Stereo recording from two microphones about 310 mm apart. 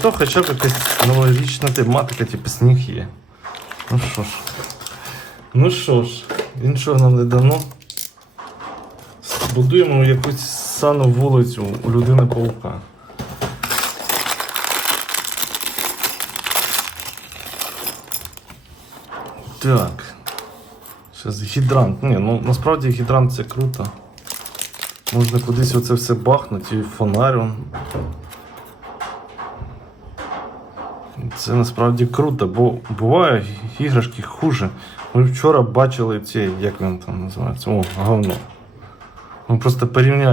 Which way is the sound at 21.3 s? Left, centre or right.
Centre.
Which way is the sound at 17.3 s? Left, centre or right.
Centre.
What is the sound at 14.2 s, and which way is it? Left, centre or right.
Crumpling, centre.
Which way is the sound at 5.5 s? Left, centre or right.
Centre.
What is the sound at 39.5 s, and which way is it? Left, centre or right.
Speech, centre.